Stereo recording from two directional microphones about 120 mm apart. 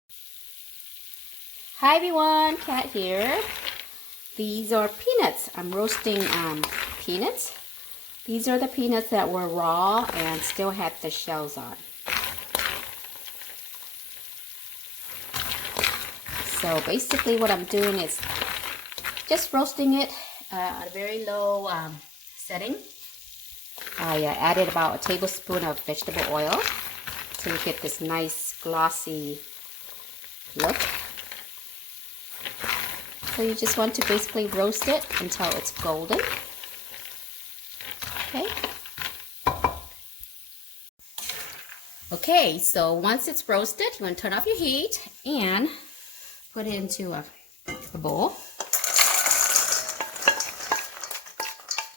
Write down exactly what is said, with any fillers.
Hi everyone, Kat here. These are peanuts. I'm roasting um, peanuts. These are the peanuts that were raw and still had the shells on. So basically what I'm doing is just roasting it uh, at a very low um, setting. I uh, added about a tablespoon of vegetable oil to get this nice glossy look. So you just want to basically roast it until it's golden. Okay. Okay, so once it's roasted, you want to turn off your heat and put it into a, a bowl.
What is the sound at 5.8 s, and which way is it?
A woman's voice, 25° right (ahead or behind).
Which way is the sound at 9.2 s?
Centre (ahead or behind).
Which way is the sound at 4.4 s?
15° right (ahead or behind).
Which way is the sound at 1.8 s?
20° right (ahead or behind).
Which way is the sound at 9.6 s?
15° right (ahead or behind).